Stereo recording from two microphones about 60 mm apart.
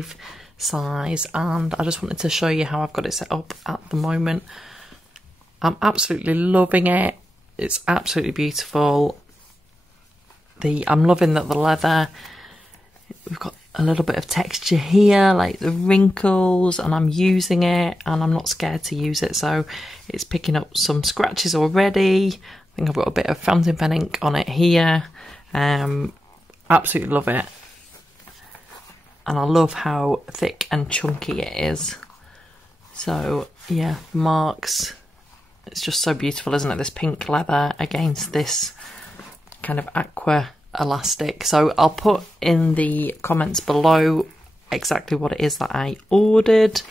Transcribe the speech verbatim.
size, and I just wanted to show you how I've got it set up at the moment. I'm absolutely loving it. It's absolutely beautiful. The I'm loving that the leather, we've got a little bit of texture here, like the wrinkles, and I'm using it and I'm not scared to use it, so it's picking up some scratches already. I think I've got a bit of fountain pen ink on it here. Um, absolutely love it, and I love how thick and chunky it is. So yeah, marks, it's just so beautiful, isn't it? This pink leather against this kind of aqua elastic. So I'll put in the comments below exactly what it is that I ordered.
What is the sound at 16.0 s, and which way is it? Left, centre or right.
Speech, centre.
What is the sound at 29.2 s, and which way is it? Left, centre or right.
Speech, centre.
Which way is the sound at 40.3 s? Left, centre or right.
Centre.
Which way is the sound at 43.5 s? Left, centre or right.
Centre.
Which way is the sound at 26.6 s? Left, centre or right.
Right.